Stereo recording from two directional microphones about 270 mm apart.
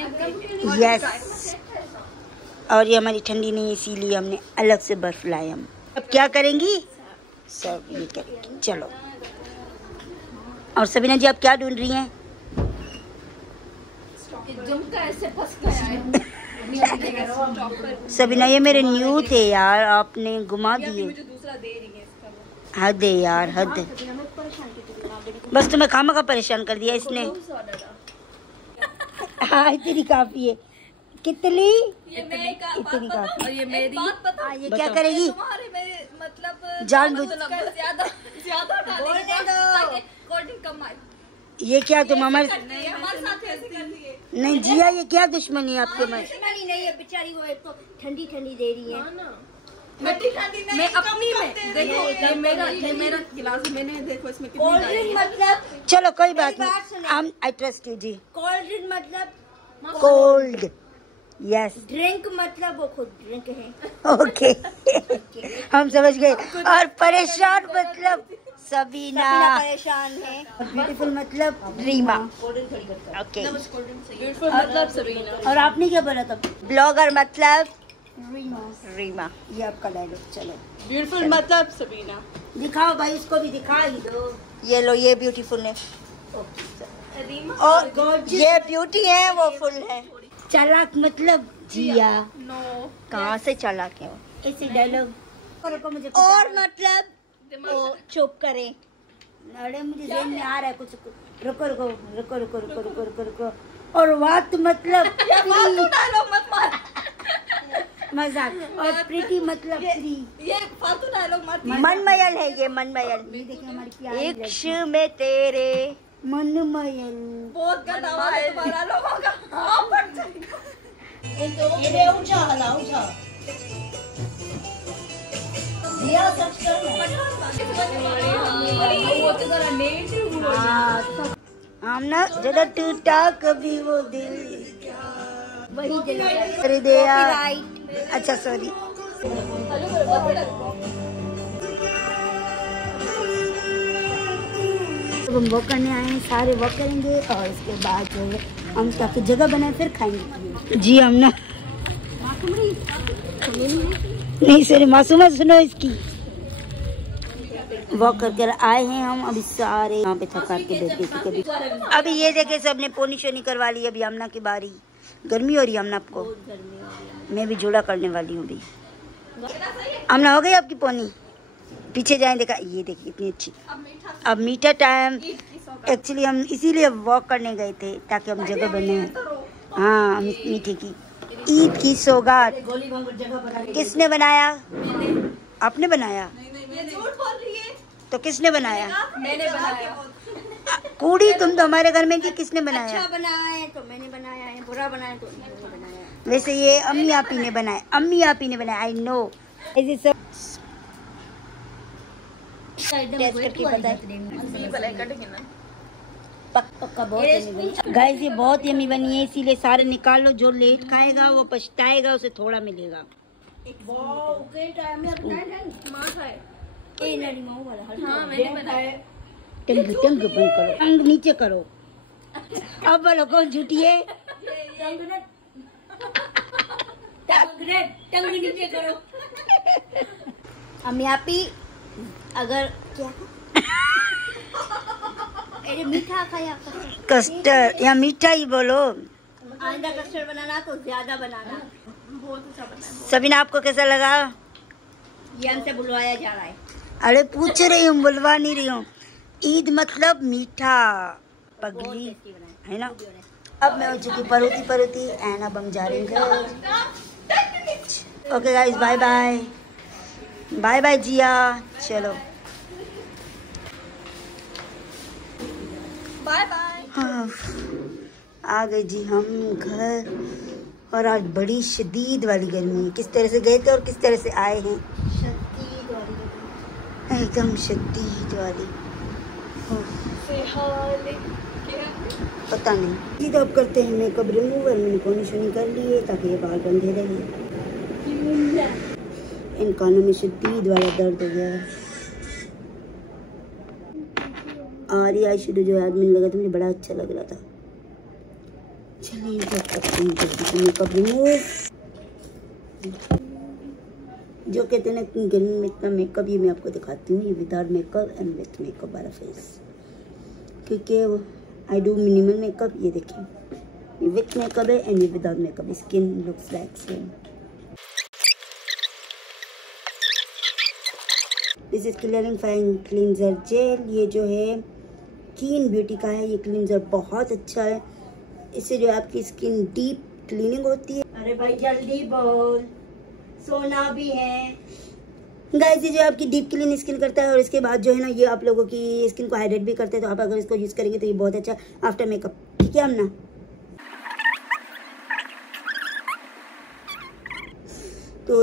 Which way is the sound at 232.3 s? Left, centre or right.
Centre.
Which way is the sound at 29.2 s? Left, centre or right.
Centre.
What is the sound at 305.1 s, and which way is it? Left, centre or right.
Speech, centre.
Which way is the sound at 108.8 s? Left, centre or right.
Left.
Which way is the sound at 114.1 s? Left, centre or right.
Centre.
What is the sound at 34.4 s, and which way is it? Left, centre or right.
A woman's voice, centre.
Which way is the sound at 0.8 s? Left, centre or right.
Centre.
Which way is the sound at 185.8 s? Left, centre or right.
Centre.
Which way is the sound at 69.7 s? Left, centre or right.
Left.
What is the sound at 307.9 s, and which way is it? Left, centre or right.
Speech, centre.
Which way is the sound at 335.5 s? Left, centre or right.
Centre.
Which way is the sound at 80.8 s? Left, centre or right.
Left.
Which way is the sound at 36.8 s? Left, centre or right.
Centre.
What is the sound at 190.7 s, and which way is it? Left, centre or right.
A woman's voice, centre.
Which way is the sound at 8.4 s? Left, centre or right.
Centre.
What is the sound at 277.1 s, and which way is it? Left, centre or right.
A woman's voice, centre.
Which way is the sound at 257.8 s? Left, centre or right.
Centre.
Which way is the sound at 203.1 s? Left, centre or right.
Centre.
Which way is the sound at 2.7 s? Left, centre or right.
Centre.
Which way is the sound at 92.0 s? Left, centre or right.
Right.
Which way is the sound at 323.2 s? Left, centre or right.
Centre.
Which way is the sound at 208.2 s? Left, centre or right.
Centre.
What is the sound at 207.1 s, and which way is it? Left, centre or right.
A woman's voice, left.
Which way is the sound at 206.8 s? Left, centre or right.
Centre.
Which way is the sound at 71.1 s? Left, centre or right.
Centre.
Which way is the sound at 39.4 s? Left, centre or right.
Left.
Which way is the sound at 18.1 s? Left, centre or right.
Centre.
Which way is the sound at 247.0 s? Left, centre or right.
Centre.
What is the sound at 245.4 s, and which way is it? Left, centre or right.
A woman's voice, left.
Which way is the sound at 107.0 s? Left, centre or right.
Left.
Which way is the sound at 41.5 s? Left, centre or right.
Centre.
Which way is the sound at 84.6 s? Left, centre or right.
Centre.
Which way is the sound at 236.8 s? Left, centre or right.
Centre.